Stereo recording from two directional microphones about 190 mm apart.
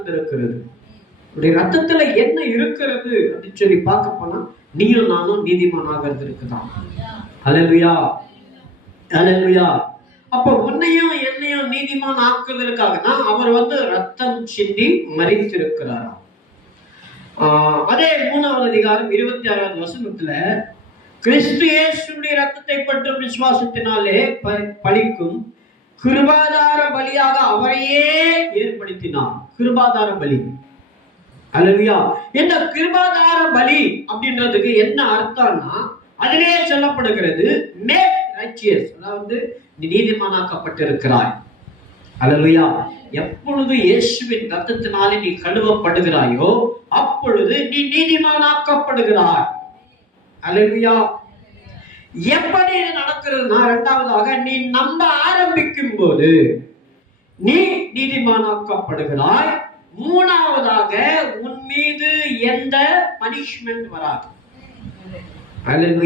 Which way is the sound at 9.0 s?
45° left (ahead or behind).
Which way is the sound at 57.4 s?
45° left (ahead or behind).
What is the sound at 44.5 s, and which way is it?
Speech, 45° left (ahead or behind).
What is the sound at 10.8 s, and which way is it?
A man's voice, 45° left (ahead or behind).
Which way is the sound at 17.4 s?
45° left (ahead or behind).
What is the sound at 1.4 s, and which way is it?
A man's voice, 45° left (ahead or behind).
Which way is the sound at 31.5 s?
45° left (ahead or behind).